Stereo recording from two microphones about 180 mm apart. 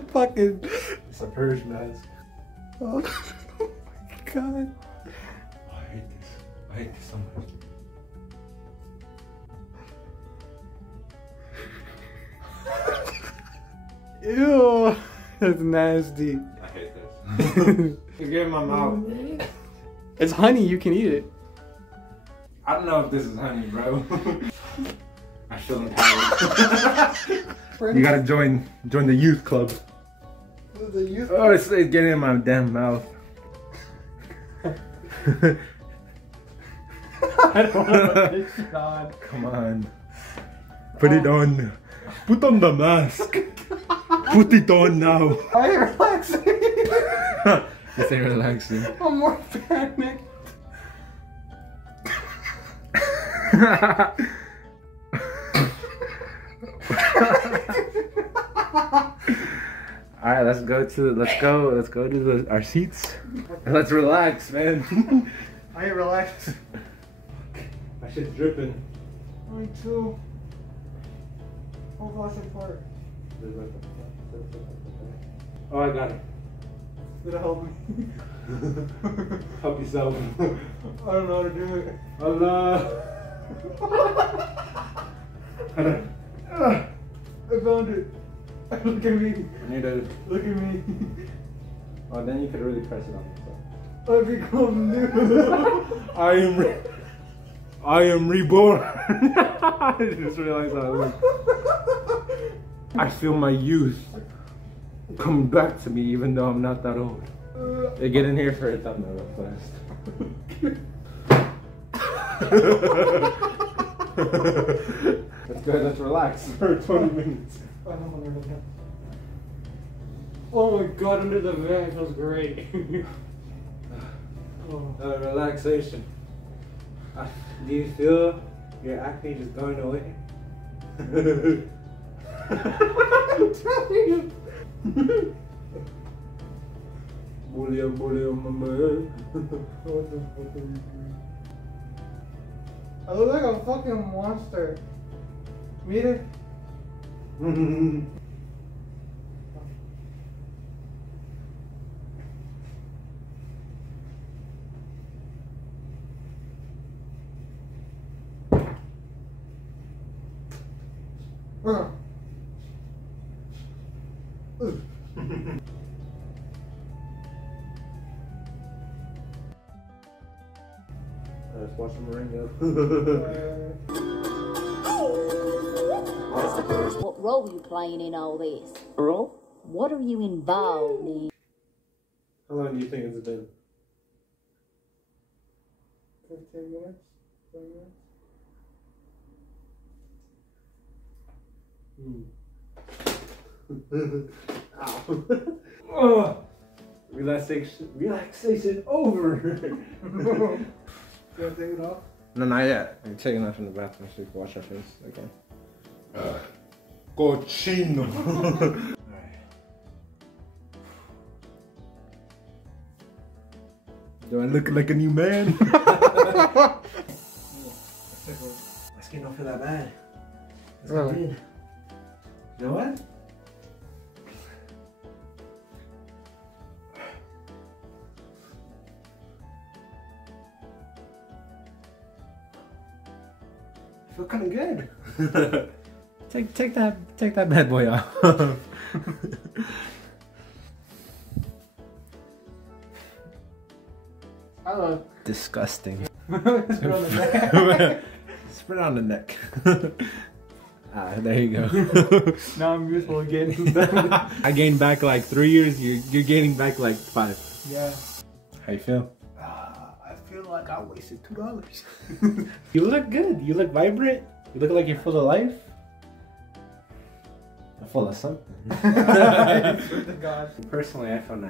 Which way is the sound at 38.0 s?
45° right (ahead or behind).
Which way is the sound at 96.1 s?
Centre (ahead or behind).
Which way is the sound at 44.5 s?
60° right (ahead or behind).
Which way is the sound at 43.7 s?
5° right (ahead or behind).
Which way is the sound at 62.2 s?
45° right (ahead or behind).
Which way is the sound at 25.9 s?
Centre (ahead or behind).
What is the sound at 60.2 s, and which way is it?
Speech, 20° right (ahead or behind).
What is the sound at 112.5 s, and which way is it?
Speech, 10° left (ahead or behind).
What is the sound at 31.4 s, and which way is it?
Speech, 5° left (ahead or behind).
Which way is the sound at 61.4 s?
20° right (ahead or behind).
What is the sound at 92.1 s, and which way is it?
Speech, centre (ahead or behind).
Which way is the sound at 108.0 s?
5° left (ahead or behind).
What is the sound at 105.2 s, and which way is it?
Speech, 10° left (ahead or behind).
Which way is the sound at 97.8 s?
10° left (ahead or behind).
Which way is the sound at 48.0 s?
60° right (ahead or behind).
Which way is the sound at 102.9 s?
10° left (ahead or behind).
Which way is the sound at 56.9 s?
Centre (ahead or behind).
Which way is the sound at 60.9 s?
45° right (ahead or behind).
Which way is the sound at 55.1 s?
15° right (ahead or behind).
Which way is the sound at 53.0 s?
15° right (ahead or behind).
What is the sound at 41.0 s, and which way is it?
A man's voice, 25° right (ahead or behind).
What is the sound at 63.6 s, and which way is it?
Speech, 10° right (ahead or behind).